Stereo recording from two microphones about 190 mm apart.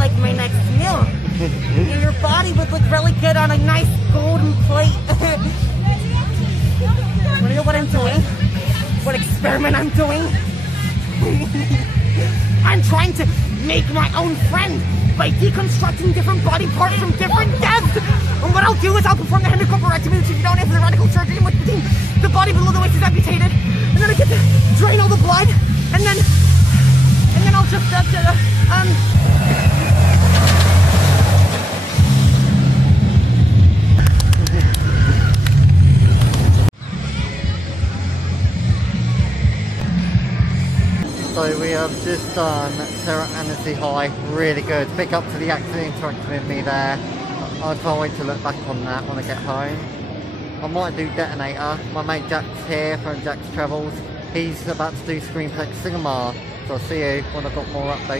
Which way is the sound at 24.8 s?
20° left (ahead or behind).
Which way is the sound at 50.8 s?
5° right (ahead or behind).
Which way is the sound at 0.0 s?
10° left (ahead or behind).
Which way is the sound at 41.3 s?
5° right (ahead or behind).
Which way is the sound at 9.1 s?
10° left (ahead or behind).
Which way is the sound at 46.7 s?
5° right (ahead or behind).